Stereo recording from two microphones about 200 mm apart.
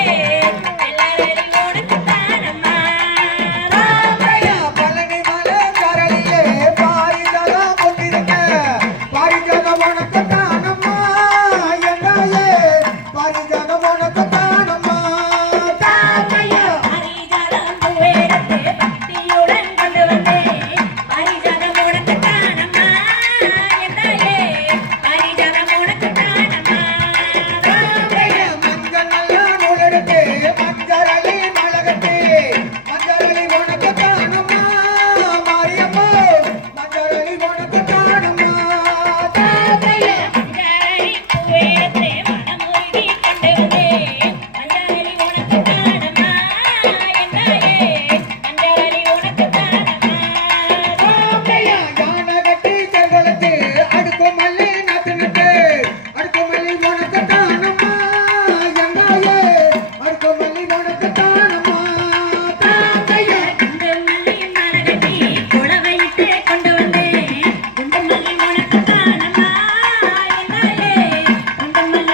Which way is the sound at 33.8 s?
45° right (ahead or behind).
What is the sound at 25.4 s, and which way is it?
Music, 50° right (ahead or behind).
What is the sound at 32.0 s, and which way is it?
Music, 45° right (ahead or behind).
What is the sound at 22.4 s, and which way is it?
Music, 55° right (ahead or behind).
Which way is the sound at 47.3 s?
50° left (ahead or behind).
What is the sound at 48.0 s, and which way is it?
Music, 50° right (ahead or behind).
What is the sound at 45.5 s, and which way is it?
Music, 45° right (ahead or behind).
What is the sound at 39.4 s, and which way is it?
Music, 45° left (ahead or behind).